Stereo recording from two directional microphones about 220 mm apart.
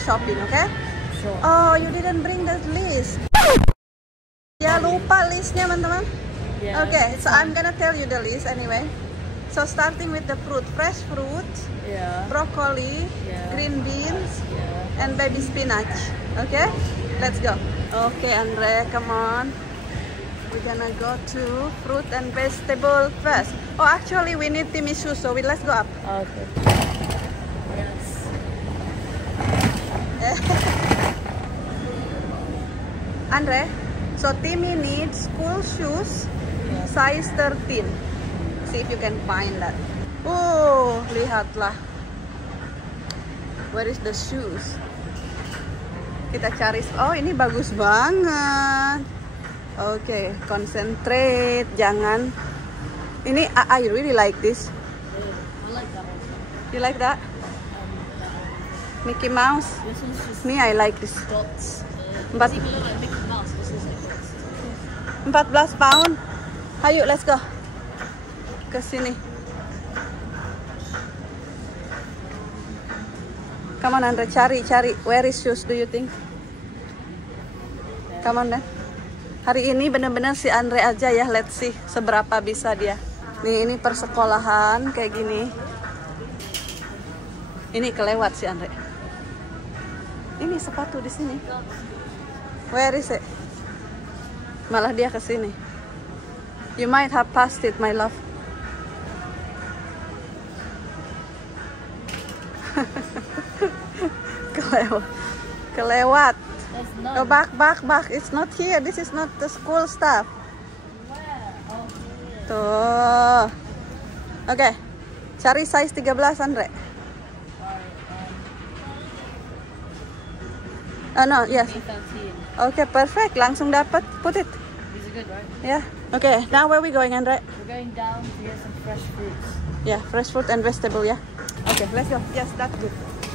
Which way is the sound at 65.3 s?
5° right (ahead or behind).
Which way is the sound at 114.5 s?
20° right (ahead or behind).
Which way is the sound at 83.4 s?
15° right (ahead or behind).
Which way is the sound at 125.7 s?
10° right (ahead or behind).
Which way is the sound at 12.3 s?
15° right (ahead or behind).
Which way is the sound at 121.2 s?
15° right (ahead or behind).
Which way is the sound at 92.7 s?
15° right (ahead or behind).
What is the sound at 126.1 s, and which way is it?
A woman's voice, 25° right (ahead or behind).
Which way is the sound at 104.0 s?
5° right (ahead or behind).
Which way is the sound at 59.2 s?
5° right (ahead or behind).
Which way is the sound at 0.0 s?
15° right (ahead or behind).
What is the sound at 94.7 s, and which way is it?
A woman's voice, 5° right (ahead or behind).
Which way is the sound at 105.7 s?
10° right (ahead or behind).